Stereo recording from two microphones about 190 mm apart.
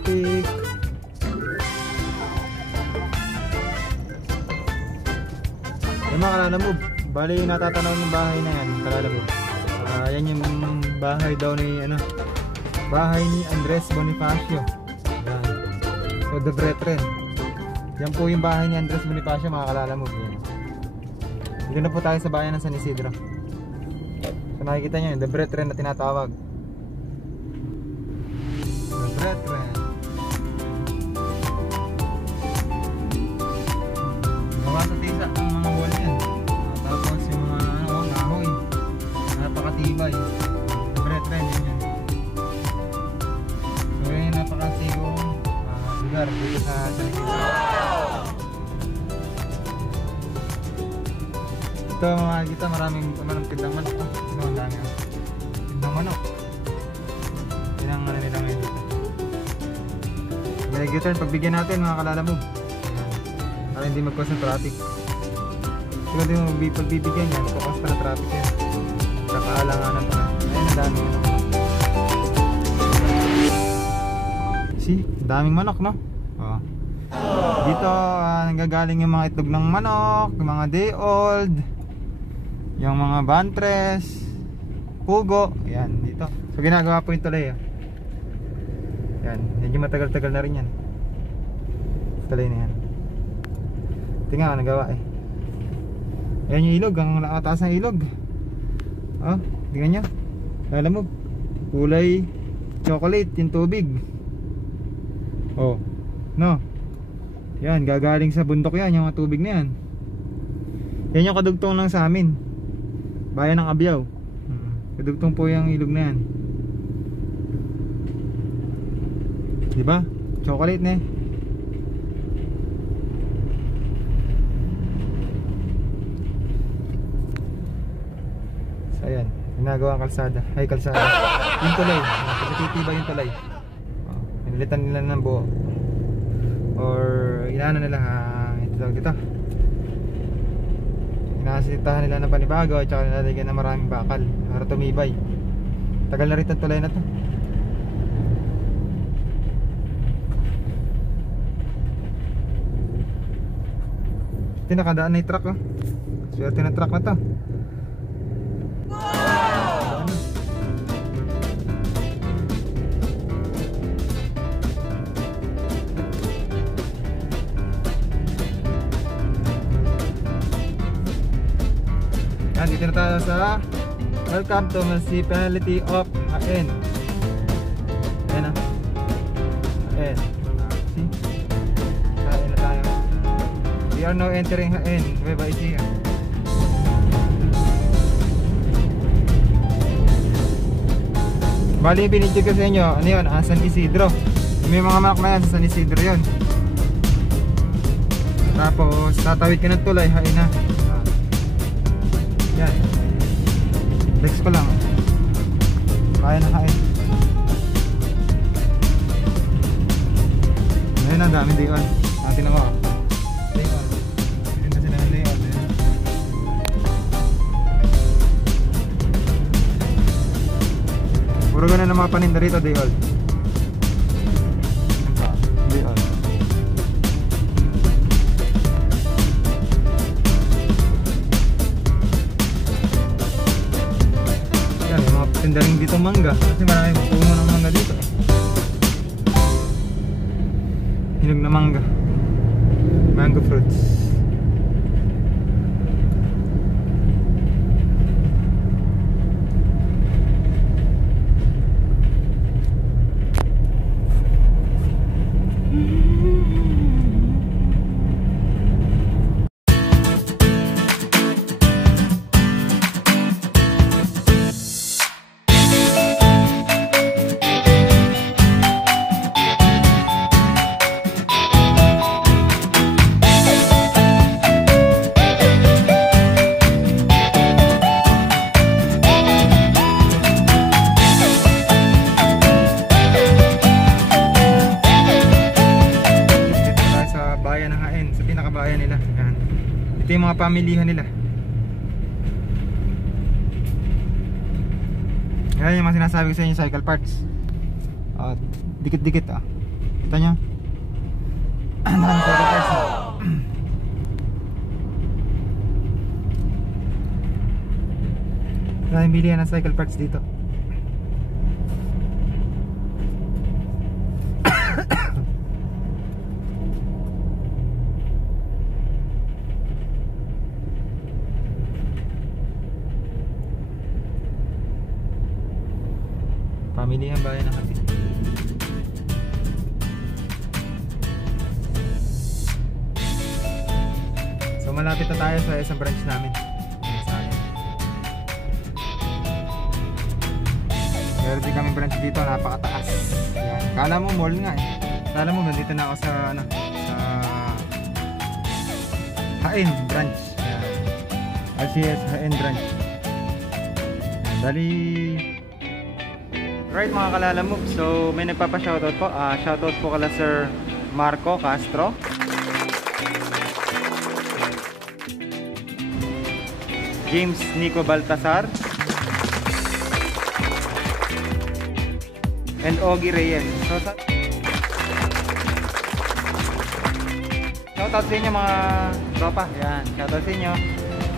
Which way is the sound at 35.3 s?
Centre (ahead or behind).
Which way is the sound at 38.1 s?
Centre (ahead or behind).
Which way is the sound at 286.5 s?
Centre (ahead or behind).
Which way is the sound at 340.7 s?
Centre (ahead or behind).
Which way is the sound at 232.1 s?
Centre (ahead or behind).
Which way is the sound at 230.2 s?
Centre (ahead or behind).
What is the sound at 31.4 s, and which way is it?
Music, centre (ahead or behind).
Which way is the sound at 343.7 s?
20° right (ahead or behind).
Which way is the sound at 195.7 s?
Centre (ahead or behind).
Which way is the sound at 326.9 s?
Centre (ahead or behind).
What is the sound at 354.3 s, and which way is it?
Music, centre (ahead or behind).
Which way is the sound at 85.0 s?
15° right (ahead or behind).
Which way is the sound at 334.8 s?
Centre (ahead or behind).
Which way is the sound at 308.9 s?
5° right (ahead or behind).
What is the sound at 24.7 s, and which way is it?
Speech, 15° right (ahead or behind).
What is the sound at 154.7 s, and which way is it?
A man's voice, 15° right (ahead or behind).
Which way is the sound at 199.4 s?
15° right (ahead or behind).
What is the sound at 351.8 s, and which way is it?
Speech, 5° right (ahead or behind).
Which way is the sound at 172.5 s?
Centre (ahead or behind).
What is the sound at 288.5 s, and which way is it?
Speech, centre (ahead or behind).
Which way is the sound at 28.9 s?
Centre (ahead or behind).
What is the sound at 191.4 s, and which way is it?
Speech, centre (ahead or behind).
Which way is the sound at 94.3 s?
20° right (ahead or behind).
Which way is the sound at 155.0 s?
Centre (ahead or behind).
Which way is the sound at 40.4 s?
Centre (ahead or behind).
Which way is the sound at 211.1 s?
20° right (ahead or behind).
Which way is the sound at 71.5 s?
Centre (ahead or behind).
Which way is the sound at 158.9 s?
Centre (ahead or behind).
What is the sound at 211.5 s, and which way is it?
Speech, centre (ahead or behind).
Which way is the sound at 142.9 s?
10° right (ahead or behind).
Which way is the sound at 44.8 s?
Centre (ahead or behind).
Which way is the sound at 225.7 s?
Centre (ahead or behind).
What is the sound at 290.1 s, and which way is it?
Speech, 5° left (ahead or behind).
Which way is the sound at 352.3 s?
Centre (ahead or behind).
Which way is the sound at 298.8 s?
20° right (ahead or behind).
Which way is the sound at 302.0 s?
Centre (ahead or behind).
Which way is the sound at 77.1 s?
Centre (ahead or behind).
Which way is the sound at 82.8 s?
25° right (ahead or behind).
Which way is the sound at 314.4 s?
15° right (ahead or behind).